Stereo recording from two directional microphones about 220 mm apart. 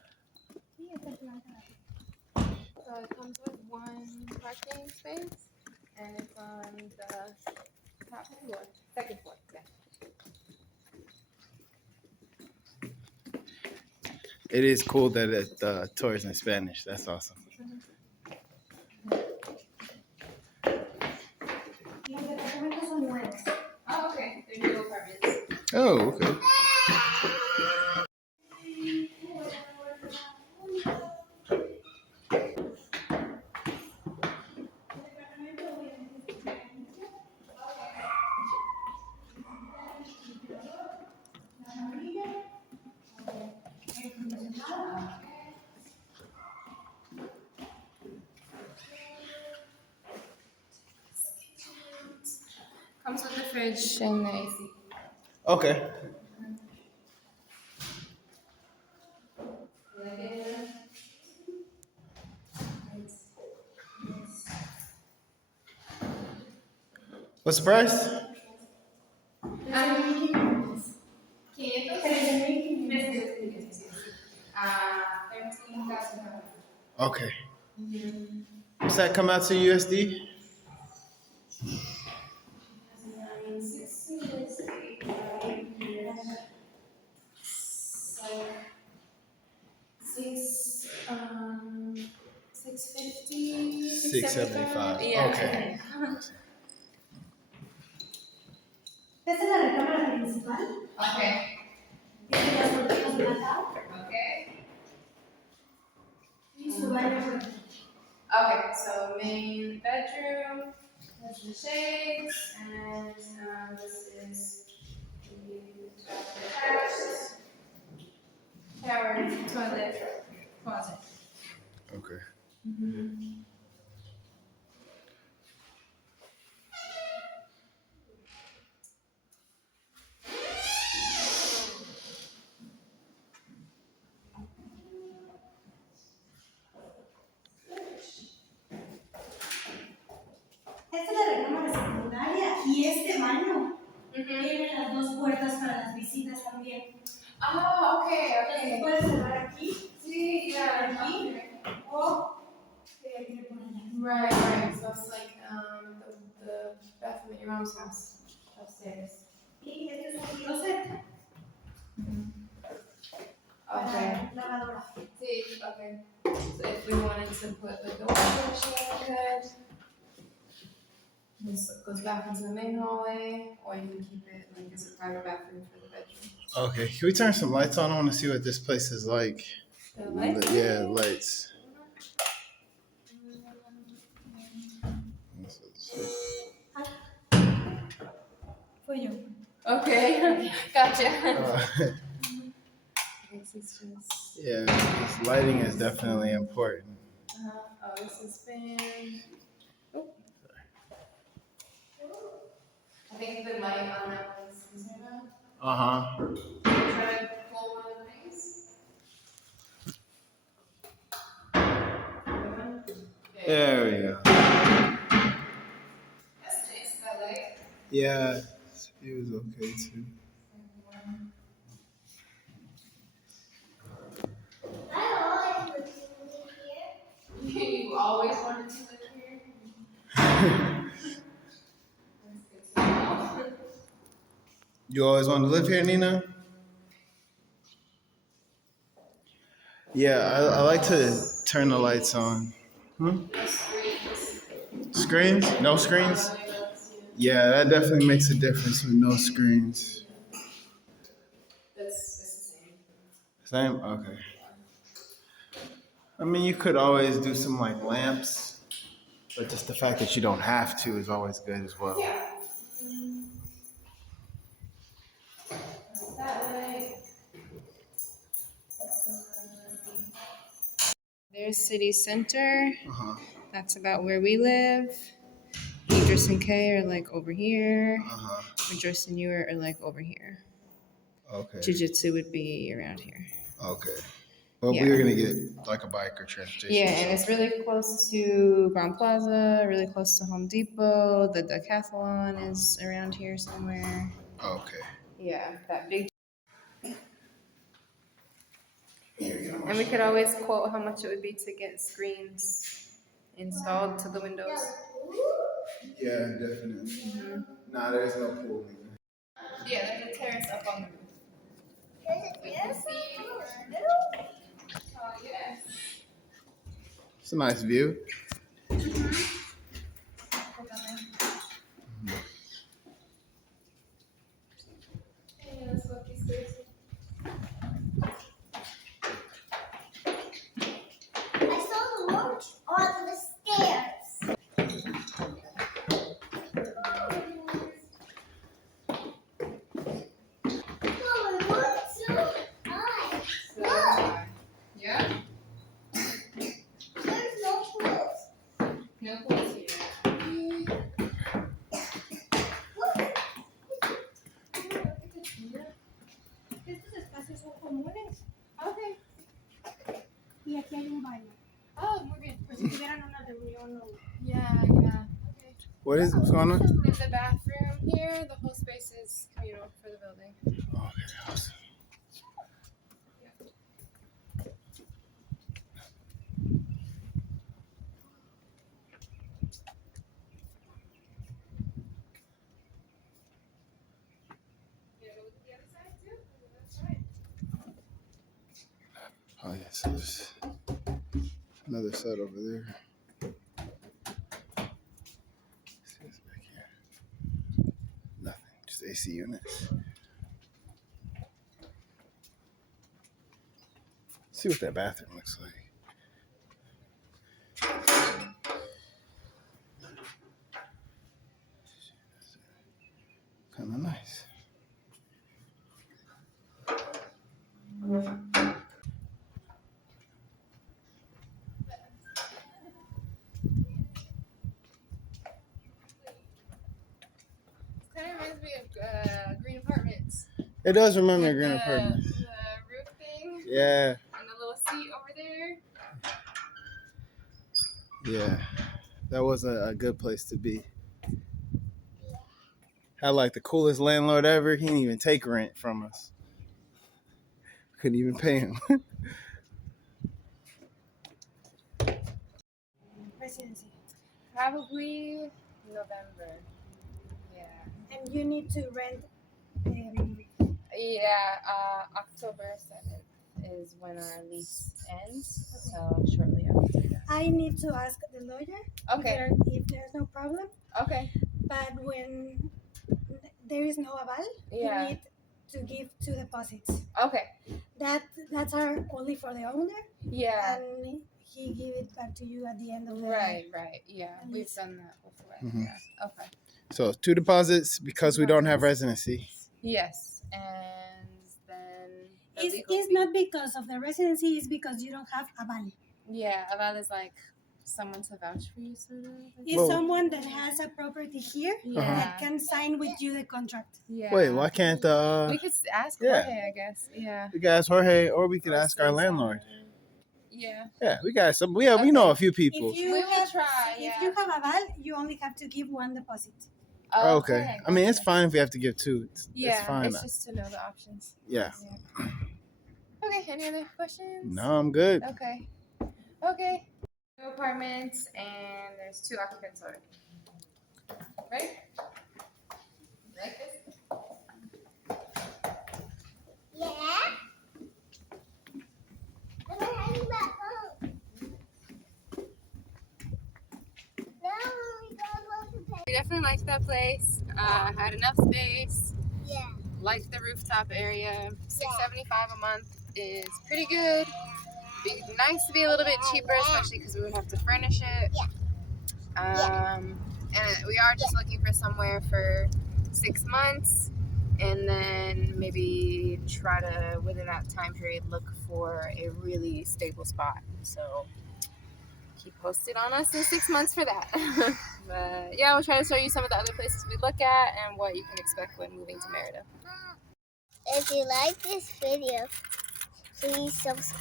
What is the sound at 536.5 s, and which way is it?
Babbling, 10° right (ahead or behind).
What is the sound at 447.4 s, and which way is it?
Speech, 10° left (ahead or behind).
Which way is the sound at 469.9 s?
20° left (ahead or behind).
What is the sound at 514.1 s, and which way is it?
A woman's voice, 10° left (ahead or behind).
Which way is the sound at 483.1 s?
15° right (ahead or behind).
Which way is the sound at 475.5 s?
20° left (ahead or behind).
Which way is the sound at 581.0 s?
Centre (ahead or behind).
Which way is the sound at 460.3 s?
15° right (ahead or behind).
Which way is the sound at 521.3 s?
5° left (ahead or behind).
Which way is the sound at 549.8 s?
25° left (ahead or behind).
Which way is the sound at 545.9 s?
20° left (ahead or behind).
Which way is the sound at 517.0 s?
Centre (ahead or behind).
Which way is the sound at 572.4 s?
15° left (ahead or behind).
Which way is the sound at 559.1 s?
15° left (ahead or behind).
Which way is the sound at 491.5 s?
10° right (ahead or behind).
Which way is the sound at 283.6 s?
5° left (ahead or behind).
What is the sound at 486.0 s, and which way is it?
A woman's voice, 20° right (ahead or behind).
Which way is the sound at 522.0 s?
5° left (ahead or behind).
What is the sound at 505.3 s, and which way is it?
Speech, 10° right (ahead or behind).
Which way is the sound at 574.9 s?
15° left (ahead or behind).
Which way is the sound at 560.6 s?
15° left (ahead or behind).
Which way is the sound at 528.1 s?
Centre (ahead or behind).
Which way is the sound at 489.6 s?
10° right (ahead or behind).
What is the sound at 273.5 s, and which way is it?
Speech, 45° left (ahead or behind).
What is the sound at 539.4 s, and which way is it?
Dog, 5° left (ahead or behind).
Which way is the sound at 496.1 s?
20° right (ahead or behind).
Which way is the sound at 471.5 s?
20° left (ahead or behind).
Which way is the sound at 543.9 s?
5° left (ahead or behind).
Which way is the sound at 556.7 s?
20° left (ahead or behind).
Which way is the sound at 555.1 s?
20° left (ahead or behind).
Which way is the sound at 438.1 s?
5° left (ahead or behind).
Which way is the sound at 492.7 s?
25° left (ahead or behind).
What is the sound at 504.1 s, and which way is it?
Speech, centre (ahead or behind).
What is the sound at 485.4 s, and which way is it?
Speech, centre (ahead or behind).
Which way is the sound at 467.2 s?
20° left (ahead or behind).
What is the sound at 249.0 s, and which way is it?
Speech, 30° left (ahead or behind).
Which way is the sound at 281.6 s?
45° left (ahead or behind).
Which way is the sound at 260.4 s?
10° left (ahead or behind).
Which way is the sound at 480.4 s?
15° left (ahead or behind).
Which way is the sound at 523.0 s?
15° right (ahead or behind).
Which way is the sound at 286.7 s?
40° left (ahead or behind).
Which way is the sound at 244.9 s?
5° left (ahead or behind).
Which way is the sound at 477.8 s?
20° left (ahead or behind).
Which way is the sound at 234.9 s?
5° right (ahead or behind).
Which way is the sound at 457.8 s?
20° left (ahead or behind).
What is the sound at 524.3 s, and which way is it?
Speech, 5° left (ahead or behind).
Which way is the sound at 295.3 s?
30° left (ahead or behind).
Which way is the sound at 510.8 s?
10° left (ahead or behind).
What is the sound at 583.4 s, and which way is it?
Speech, 10° left (ahead or behind).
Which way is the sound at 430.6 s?
15° left (ahead or behind).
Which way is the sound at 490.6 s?
15° right (ahead or behind).